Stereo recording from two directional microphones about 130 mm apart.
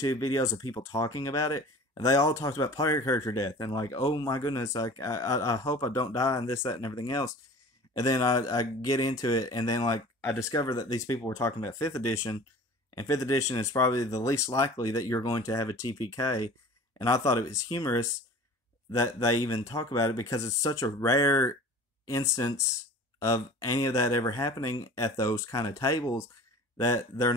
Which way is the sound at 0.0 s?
25° left (ahead or behind).